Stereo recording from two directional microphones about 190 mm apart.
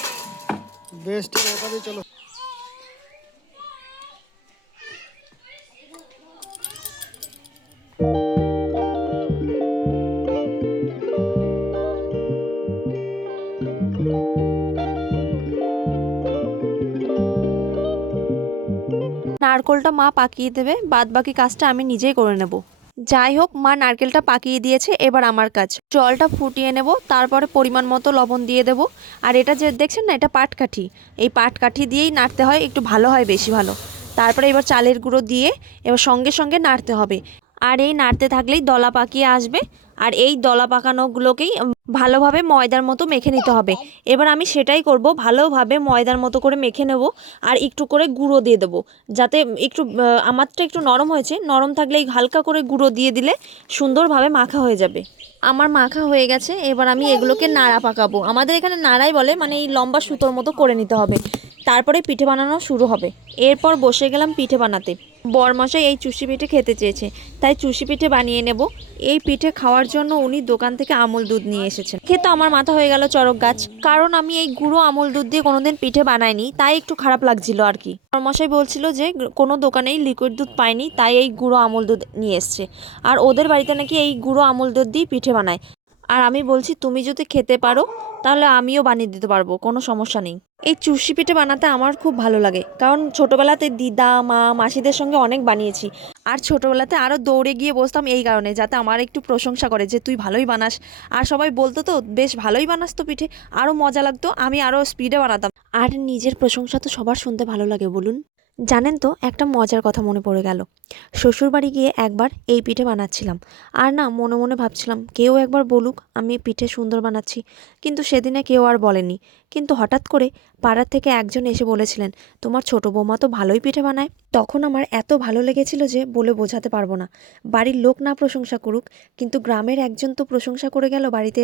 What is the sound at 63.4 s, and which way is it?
A woman's voice, 40° right (ahead or behind).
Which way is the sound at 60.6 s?
30° right (ahead or behind).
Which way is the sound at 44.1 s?
40° right (ahead or behind).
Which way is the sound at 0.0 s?
15° left (ahead or behind).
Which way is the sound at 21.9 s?
45° right (ahead or behind).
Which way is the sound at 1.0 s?
5° left (ahead or behind).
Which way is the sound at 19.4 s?
50° right (ahead or behind).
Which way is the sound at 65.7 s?
40° right (ahead or behind).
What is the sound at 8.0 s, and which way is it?
Music, centre (ahead or behind).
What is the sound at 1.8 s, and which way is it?
Speech, centre (ahead or behind).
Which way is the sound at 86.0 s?
40° right (ahead or behind).